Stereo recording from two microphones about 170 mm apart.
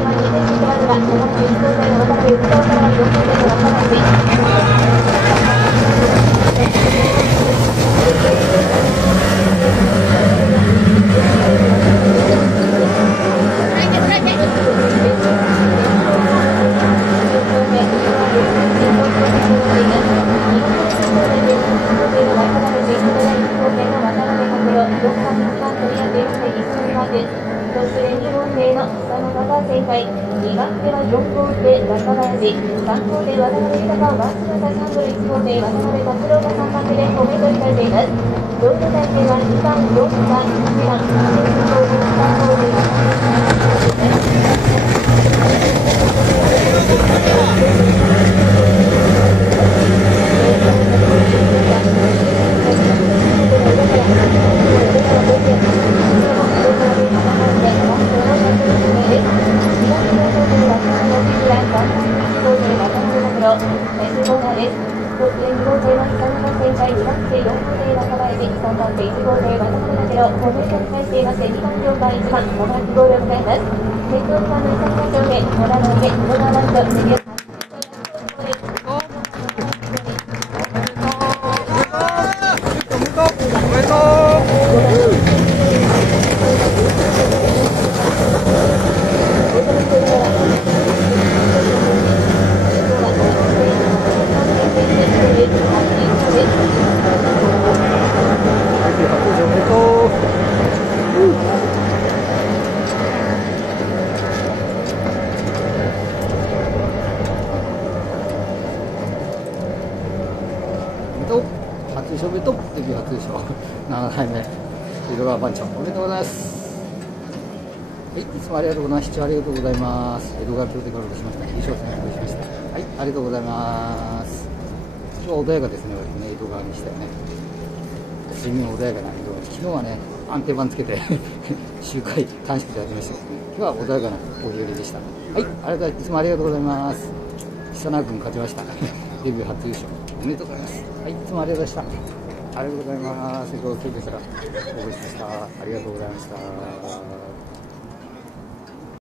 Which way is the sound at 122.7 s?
30° right (ahead or behind).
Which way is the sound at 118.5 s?
30° right (ahead or behind).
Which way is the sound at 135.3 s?
30° right (ahead or behind).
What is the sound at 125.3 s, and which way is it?
Speech, 30° right (ahead or behind).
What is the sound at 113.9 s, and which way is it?
Speech, 25° right (ahead or behind).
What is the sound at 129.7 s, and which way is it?
Speech, 25° right (ahead or behind).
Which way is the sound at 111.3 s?
25° right (ahead or behind).